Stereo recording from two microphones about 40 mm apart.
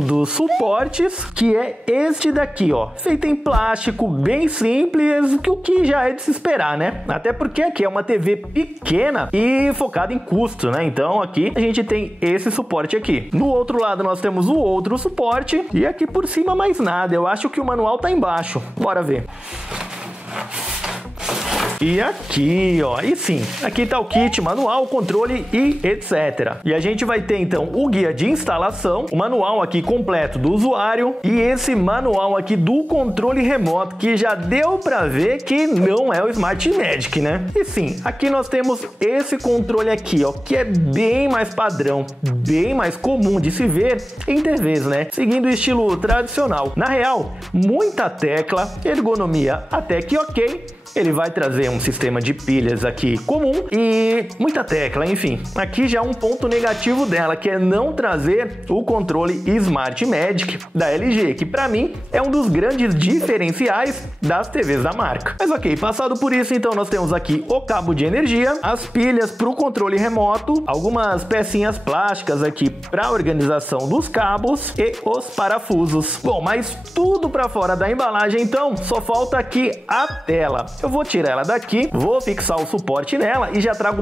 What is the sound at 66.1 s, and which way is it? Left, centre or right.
Speech, centre.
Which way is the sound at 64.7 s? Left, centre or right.
Centre.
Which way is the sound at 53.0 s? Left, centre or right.
Right.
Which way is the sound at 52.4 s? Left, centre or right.
Centre.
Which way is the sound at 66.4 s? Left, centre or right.
Centre.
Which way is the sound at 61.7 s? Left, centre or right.
Centre.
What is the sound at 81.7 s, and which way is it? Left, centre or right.
Speech, right.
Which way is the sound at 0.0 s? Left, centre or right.
Right.